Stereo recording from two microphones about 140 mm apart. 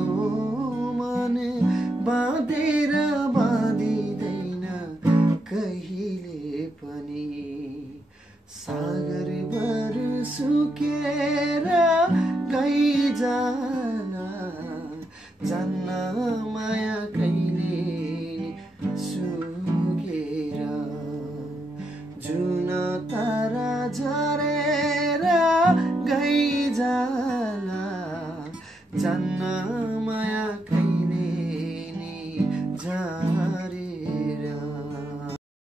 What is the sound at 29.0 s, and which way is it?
Music, 5° right (ahead or behind).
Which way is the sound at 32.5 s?
5° right (ahead or behind).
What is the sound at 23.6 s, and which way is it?
Music, centre (ahead or behind).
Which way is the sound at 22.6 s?
20° right (ahead or behind).